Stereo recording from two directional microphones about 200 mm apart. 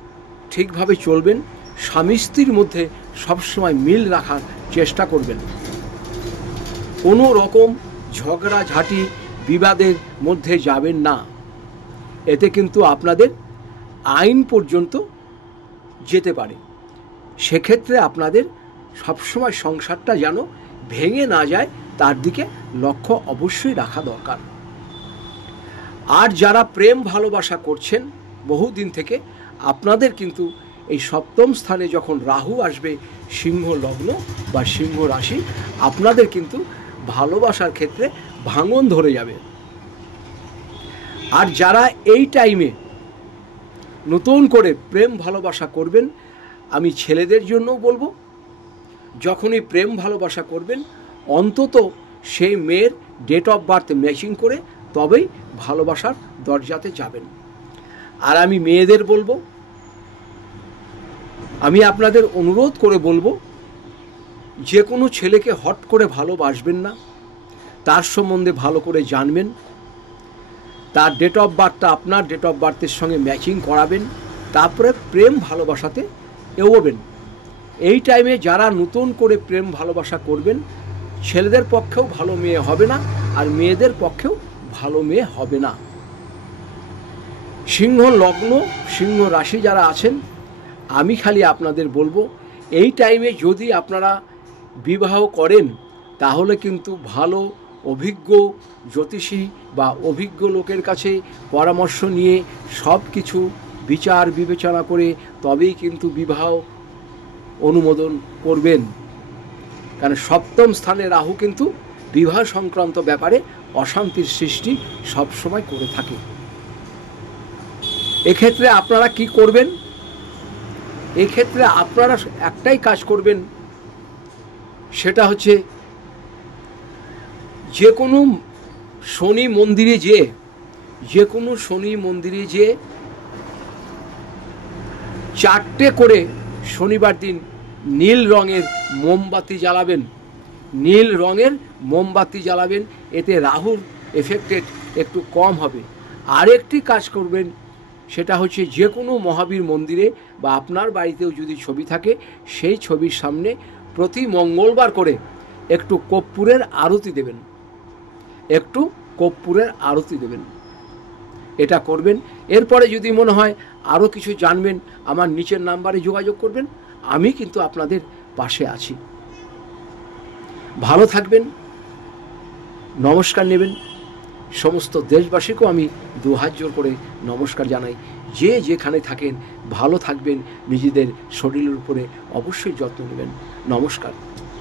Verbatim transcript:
ঠিকভাবে চলবেন, স্বামী স্ত্রীর মধ্যে সবসময় মিল রাখার চেষ্টা করবেন। কোনো রকম ঝগড়াঝাঁটি বিবাদের মধ্যে যাবেন না, এতে কিন্তু আপনাদের আইন পর্যন্ত যেতে পারে। সেক্ষেত্রে আপনাদের সবসময় সংসারটা যেন ভেঙে না যায় তার দিকে লক্ষ্য অবশ্যই রাখা দরকার। আর যারা প্রেম ভালোবাসা করছেন বহুদিন থেকে, আপনাদের কিন্তু এই সপ্তম স্থানে যখন রাহু আসবে সিংহ লগ্ন বা সিংহ রাশি, আপনাদের কিন্তু ভালোবাসার ক্ষেত্রে ভাঙন ধরে যাবে। আর যারা এই টাইমে নতুন করে প্রেম ভালোবাসা করবেন, আমি ছেলেদের জন্যও বলবো, যখনই প্রেম ভালোবাসা করবেন অন্তত সেই মেয়ের ডেট অফ বার্থ ম্যাচিং করে তবেই ভালোবাসার দরজাতে যাবেন। আর আমি মেয়েদের বলবো, আমি আপনাদের অনুরোধ করে বলবো, যে কোনো ছেলেকে হট করে ভালোবাসবেন না, তার সম্বন্ধে ভালো করে জানবেন, তার ডেট অফ বার্থটা আপনার ডেট অফ বার্থের সঙ্গে ম্যাচিং করাবেন, তারপরে প্রেম ভালোবাসাতে এগোবেন। এই টাইমে যারা নতুন করে প্রেম ভালোবাসা করবেন, ছেলেদের পক্ষেও ভালো মেয়ে হবে না, আর মেয়েদের পক্ষেও ভালো মেয়ে হবে না। সিংহ লগ্ন সিংহ রাশি যারা আছেন, আমি খালি আপনাদের বলবো, এই টাইমে যদি আপনারা বিবাহ করেন তাহলে কিন্তু ভালো অভিজ্ঞ জ্যোতিষী বা অভিজ্ঞ লোকের কাছে পরামর্শ নিয়ে সব কিছু বিচার বিবেচনা করে তবেই কিন্তু বিবাহ অনুমোদন করবেন। কারণ সপ্তম স্থানে রাহু কিন্তু বিবাহ সংক্রান্ত ব্যাপারে অশান্তির সৃষ্টি সবসময় করে থাকে। এক্ষেত্রে আপনারা কি করবেন? এক্ষেত্রে আপনারা একটাই কাজ করবেন, সেটা হচ্ছে যে কোনো শনি মন্দিরে যে যে কোনো শনি মন্দিরে যে চারটে করে শনিবার দিন নীল রঙের মোমবাতি জ্বালাবেন। নীল রঙের মোমবাতি জ্বালাবেন, এতে রাহুর এফেক্টেড একটু কম হবে। আরেকটি কাজ করবেন, সেটা হচ্ছে যে কোনো মহাবীর মন্দিরে বা আপনার বাড়িতেও যদি ছবি থাকে, সেই ছবির সামনে প্রতি মঙ্গলবার করে একটু কর্পূরের আরতি দেবেন একটু কর্পূরের আরতি দেবেন এটা করবেন। এরপরে যদি মনে হয় আরও কিছু জানবেন, আমার নিচের নাম্বারে যোগাযোগ করবেন, আমি কিন্তু আপনাদের পাশে আছি। ভালো থাকবেন, নমস্কার নেবেন। সমস্ত দেশবাসীকেও আমি দু হাত জোর করে নমস্কার জানাই। যে যেখানে থাকেন ভালো থাকবেন, নিজেদের শরীরের উপরে অবশ্যই যত্ন নেবেন। নমস্কার।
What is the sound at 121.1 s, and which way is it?
Speech, 45° right (ahead or behind).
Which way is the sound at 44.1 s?
45° right (ahead or behind).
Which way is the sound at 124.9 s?
40° right (ahead or behind).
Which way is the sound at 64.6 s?
40° right (ahead or behind).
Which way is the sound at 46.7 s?
40° right (ahead or behind).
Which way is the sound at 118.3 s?
45° right (ahead or behind).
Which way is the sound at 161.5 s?
40° right (ahead or behind).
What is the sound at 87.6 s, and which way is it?
Speech, 40° right (ahead or behind).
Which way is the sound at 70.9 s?
45° right (ahead or behind).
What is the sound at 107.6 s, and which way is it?
Speech, 40° right (ahead or behind).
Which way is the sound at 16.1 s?
45° right (ahead or behind).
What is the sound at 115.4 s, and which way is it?
Speech, 45° right (ahead or behind).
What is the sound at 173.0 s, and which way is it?
A man's voice, 45° right (ahead or behind).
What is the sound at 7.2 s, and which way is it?
Speech, 45° right (ahead or behind).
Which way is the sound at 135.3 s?
45° right (ahead or behind).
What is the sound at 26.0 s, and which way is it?
A man's voice, 45° right (ahead or behind).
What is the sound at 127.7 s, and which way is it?
Speech, 40° right (ahead or behind).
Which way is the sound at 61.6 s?
40° right (ahead or behind).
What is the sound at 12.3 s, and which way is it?
Speech, 45° right (ahead or behind).